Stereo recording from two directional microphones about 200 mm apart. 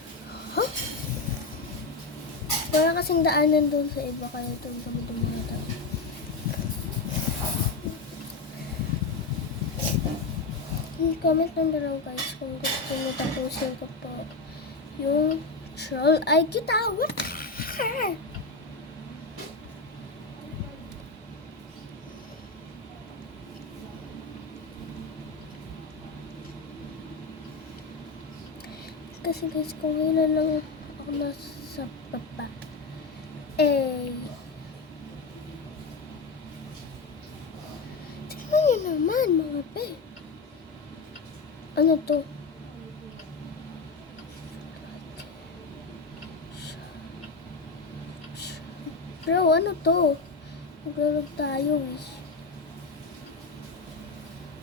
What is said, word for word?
Huh? Wala kasing daanan doon sa iba, kaya doon kami dumunata. Comment lang daw guys kung gusto nyo tapusin ko po yung Troll I Q Tower. Kasi guys, kung ngayon lang ako nasa baba, eh, tingnan nyo naman mga pe. Ano to? Bro, ano to? Maglalog tayo eh.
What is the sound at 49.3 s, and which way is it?
A child's voice, 55° left (ahead or behind).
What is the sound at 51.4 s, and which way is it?
A child's voice, 60° left (ahead or behind).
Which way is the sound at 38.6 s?
40° left (ahead or behind).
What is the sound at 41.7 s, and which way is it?
A child's voice, 50° left (ahead or behind).